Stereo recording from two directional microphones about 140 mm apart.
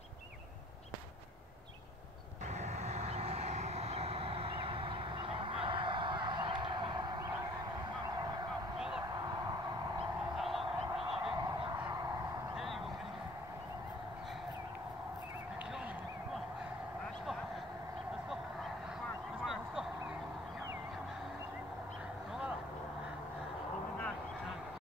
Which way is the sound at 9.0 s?
30° right (ahead or behind).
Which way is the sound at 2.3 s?
55° right (ahead or behind).